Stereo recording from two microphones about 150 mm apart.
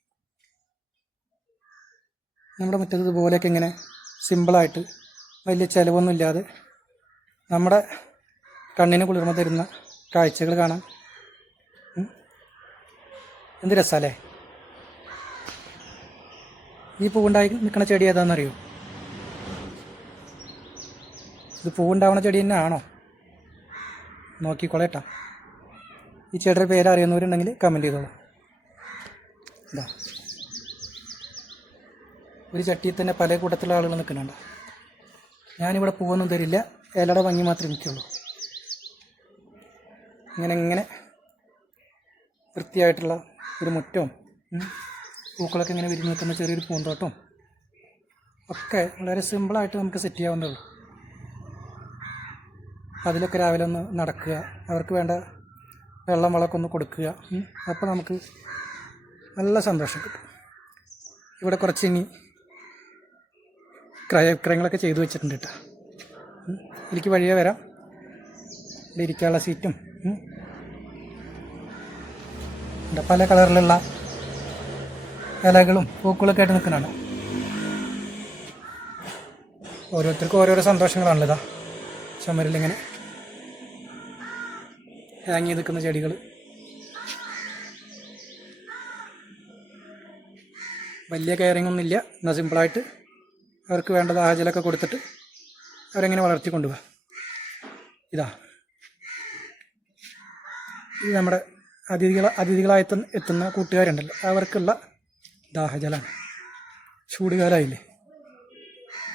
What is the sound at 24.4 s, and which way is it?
Speech, 10° left (ahead or behind).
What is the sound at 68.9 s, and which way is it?
Speech, 10° left (ahead or behind).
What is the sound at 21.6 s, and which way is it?
Speech, 15° left (ahead or behind).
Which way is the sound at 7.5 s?
15° left (ahead or behind).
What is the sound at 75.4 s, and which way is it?
Speech, 15° left (ahead or behind).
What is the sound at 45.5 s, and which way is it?
Speech, 15° left (ahead or behind).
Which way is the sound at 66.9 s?
5° left (ahead or behind).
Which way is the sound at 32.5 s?
20° left (ahead or behind).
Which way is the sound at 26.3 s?
15° left (ahead or behind).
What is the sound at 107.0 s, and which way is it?
Speech, 5° left (ahead or behind).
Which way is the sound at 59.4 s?
20° left (ahead or behind).